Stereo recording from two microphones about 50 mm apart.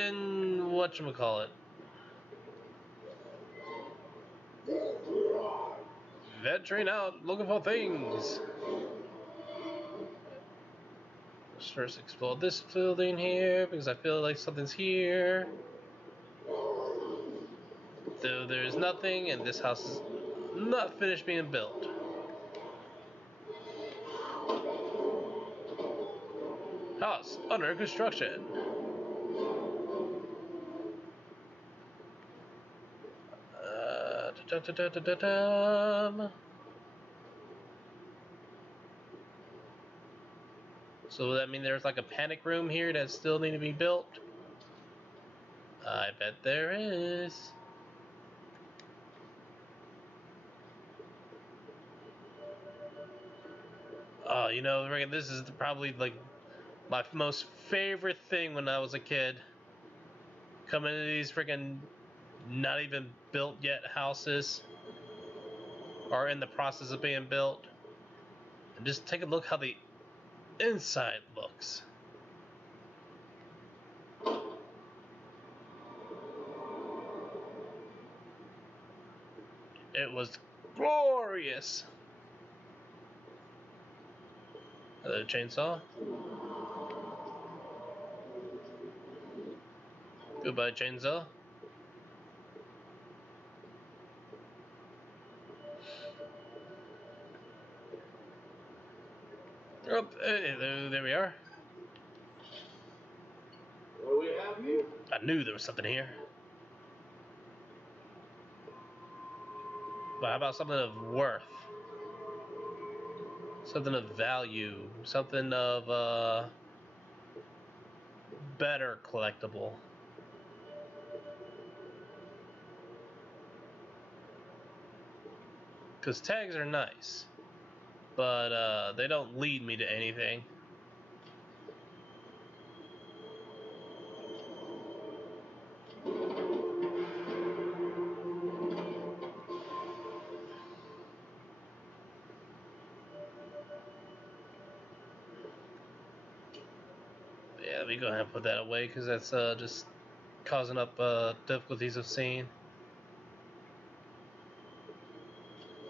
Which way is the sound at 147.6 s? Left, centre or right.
Centre.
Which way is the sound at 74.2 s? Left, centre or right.
Centre.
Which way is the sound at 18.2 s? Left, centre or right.
Centre.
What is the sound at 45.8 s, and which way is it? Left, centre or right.
A man's voice, centre.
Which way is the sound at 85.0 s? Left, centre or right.
Centre.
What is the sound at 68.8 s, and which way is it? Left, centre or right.
A man's voice, centre.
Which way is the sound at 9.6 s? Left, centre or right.
Centre.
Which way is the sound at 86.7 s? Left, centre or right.
Centre.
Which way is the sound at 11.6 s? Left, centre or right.
Centre.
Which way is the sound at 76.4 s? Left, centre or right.
Centre.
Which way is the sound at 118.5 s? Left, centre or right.
Centre.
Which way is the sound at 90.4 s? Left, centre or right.
Centre.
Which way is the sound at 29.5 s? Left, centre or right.
Centre.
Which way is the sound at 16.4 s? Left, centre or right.
Centre.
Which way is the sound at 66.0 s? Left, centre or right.
Centre.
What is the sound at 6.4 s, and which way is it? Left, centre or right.
Speech, centre.